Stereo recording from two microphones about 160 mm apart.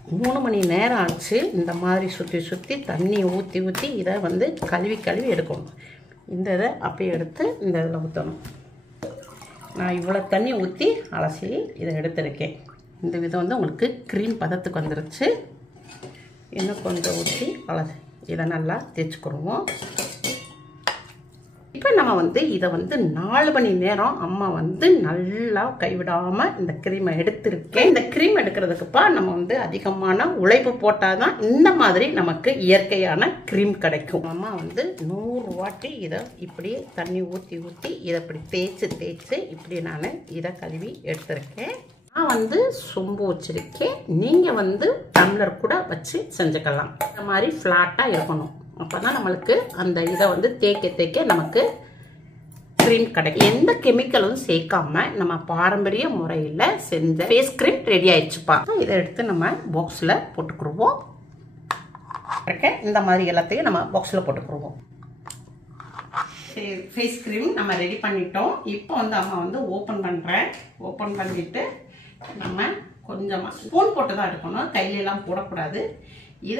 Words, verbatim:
மூணு மணி நேரம் ஆச்சு. இந்த மாதிரி சுற்றி சுற்றி தண்ணி ஊற்றி ஊற்றி இதை வந்து கழுவி கழுவி எடுக்கணும். இந்த இதை அப்படியே எடுத்து இந்த இதில் ஊற்றணும். நான் இவ்வளோ தண்ணி ஊற்றி அலசி இதை எடுத்துருக்கேன். இந்த விதம் வந்து உங்களுக்கு க்ரீம் பதத்துக்கு வந்துருச்சு. இன்னும் கொஞ்சம் ஊற்றி அலசி இதை நல்லா தேய்ச்சிக்கிடுவோம். இப்போ நம்ம வந்து இதை வந்து நாலு மணி நேரம் அம்மா வந்து நல்லா கைவிடாமல் இந்த க்ரீமை எடுத்துருக்கேன். இந்த க்ரீம் எடுக்கிறதுக்குப்பா நம்ம வந்து அதிகமான உழைப்பு போட்டால் தான் இந்த மாதிரி நமக்கு இயற்கையான க்ரீம் கிடைக்கும். அம்மா வந்து நூறு வாட்டி இதை இப்படி தண்ணி ஊற்றி ஊற்றி இதை இப்படி தேய்ச்சி தேய்ச்சி இப்படி நான் இதை கழுவி எடுத்துருக்கேன். நான் வந்து சொம்பு வச்சுருக்கேன். நீங்கள் வந்து டம்ளர் கூட வச்சு செஞ்சுக்கலாம். இந்த மாதிரி ஃப்ளாட்டாக இருக்கணும். அப்போ தான் நம்மளுக்கு அந்த இதை வந்து தேய்க்க தேய்க்க நமக்கு க்ரீம் கிடைக்கும். எந்த கெமிக்கலும் சேர்க்காம நம்ம பாரம்பரிய முறையில் செஞ்ச ஃபேஸ் க்ரீம் ரெடி ஆயிடுச்சுப்பா. இதை எடுத்து நம்ம பாக்ஸில் போட்டுக்குருவோம். இந்த மாதிரி எல்லாத்தையும் நம்ம பாக்ஸில் போட்டுக்குருவோம். ஃபேஸ் க்ரீம் நம்ம ரெடி பண்ணிட்டோம். இப்போ வந்து அம்மா வந்து ஓப்பன் பண்ணுறேன். ஓப்பன் பண்ணிவிட்டு நம்ம கொஞ்சமாக ஸ்பூன் போட்டு தான் எடுக்கணும். கையிலெல்லாம் போடக்கூடாது.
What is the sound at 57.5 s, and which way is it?
A woman's voice, 5° left (ahead or behind).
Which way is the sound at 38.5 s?
Centre (ahead or behind).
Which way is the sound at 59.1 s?
5° left (ahead or behind).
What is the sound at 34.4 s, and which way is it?
Speech, 5° right (ahead or behind).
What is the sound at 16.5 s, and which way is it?
Speech, 30° left (ahead or behind).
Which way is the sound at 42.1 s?
20° left (ahead or behind).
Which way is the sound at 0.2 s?
5° right (ahead or behind).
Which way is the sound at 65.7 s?
Centre (ahead or behind).